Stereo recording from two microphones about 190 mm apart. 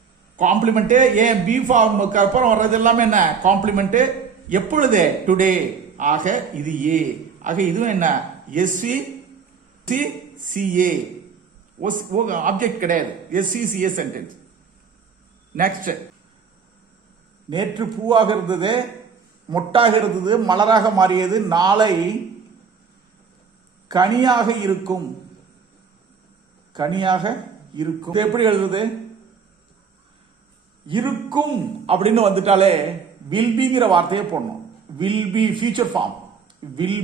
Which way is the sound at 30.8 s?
25° right (ahead or behind).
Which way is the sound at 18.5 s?
25° right (ahead or behind).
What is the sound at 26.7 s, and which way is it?
A man's voice, 25° right (ahead or behind).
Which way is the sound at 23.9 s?
20° right (ahead or behind).